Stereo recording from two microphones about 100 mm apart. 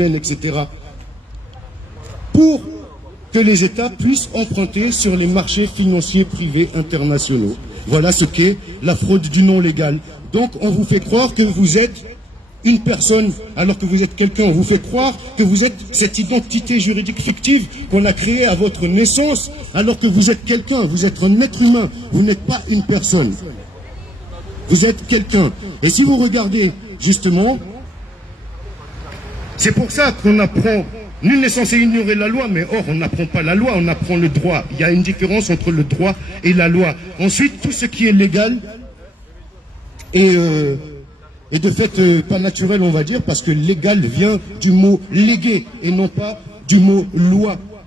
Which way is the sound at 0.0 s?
65° right (ahead or behind).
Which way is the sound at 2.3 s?
60° right (ahead or behind).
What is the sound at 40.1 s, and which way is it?
A man's voice, 55° right (ahead or behind).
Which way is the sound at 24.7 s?
60° right (ahead or behind).